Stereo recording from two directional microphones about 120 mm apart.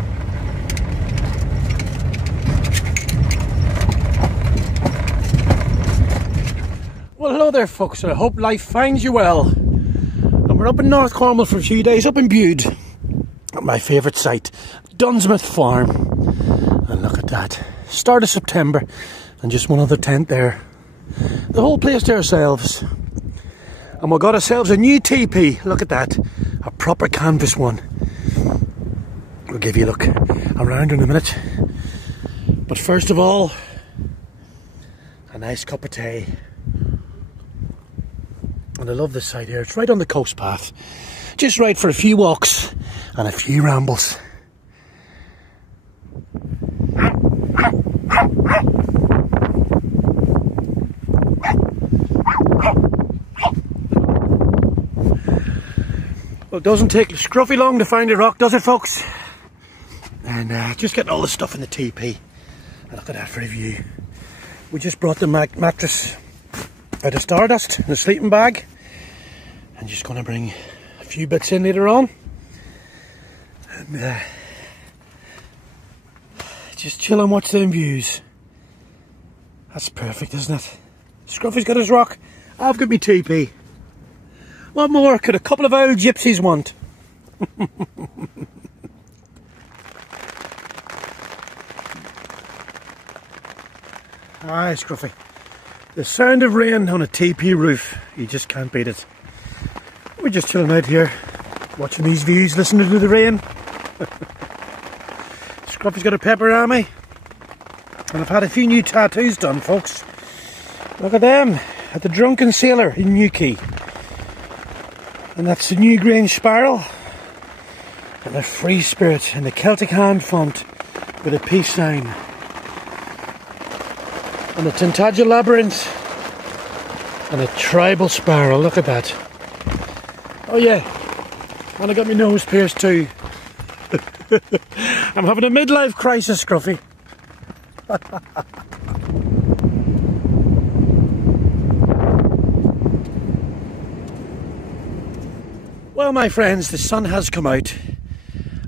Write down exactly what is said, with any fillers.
Well, hello there folks, I hope life finds you well. And we're up in North Cornwall for a few days, up in Bude, at my favourite site, Dunsmouth Farm. And look at that, start of September, and just one other tent there. The whole place to ourselves. And we got ourselves a new teepee, look at that, a proper canvas one. We'll give you a look around in a minute. But first of all, a nice cup of tea. And I love this side here, it's right on the coast path. Just right for a few walks and a few rambles. Well, it doesn't take scruffy long to find a rock, does it folks? And uh, just getting all the stuff in the teepee. And look at that for a view. We just brought the mat mattress out of Stardust in a sleeping bag, and just going to bring a few bits in later on, and uh, just chill and watch them views. That's perfect, isn't it? Scruffy's got his rock, I've got my teepee. What more could a couple of old gypsies want? Aye, Scruffy. The sound of rain on a teepee roof, you just can't beat it. We're just chilling out here, watching these views, listening to the rain. Scruffy's got a pepper army, and I've had a few new tattoos done, folks. Look at them, at the Drunken Sailor in Newquay. And that's the Newgrange Spiral, and the Free Spirit in the Celtic hand font with a peace sign. And the Tintagel Labyrinth and a tribal spiral, look at that. Oh yeah, and I got my nose pierced too. I'm having a midlife crisis, Scruffy. Well my friends, the sun has come out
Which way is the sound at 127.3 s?
5° right (ahead or behind).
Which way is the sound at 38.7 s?
15° right (ahead or behind).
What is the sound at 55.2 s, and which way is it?
Speech, 15° right (ahead or behind).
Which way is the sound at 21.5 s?
40° right (ahead or behind).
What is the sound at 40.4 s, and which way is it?
Speech, 90° right.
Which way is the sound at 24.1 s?
Centre (ahead or behind).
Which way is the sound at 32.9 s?
90° right.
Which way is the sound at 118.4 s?
15° left (ahead or behind).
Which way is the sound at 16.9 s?
30° right (ahead or behind).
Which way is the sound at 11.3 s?
45° right (ahead or behind).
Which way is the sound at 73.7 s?
20° right (ahead or behind).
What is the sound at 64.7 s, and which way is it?
Speech, 20° right (ahead or behind).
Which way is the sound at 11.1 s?
30° right (ahead or behind).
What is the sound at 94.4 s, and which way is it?
Speech, 40° left (ahead or behind).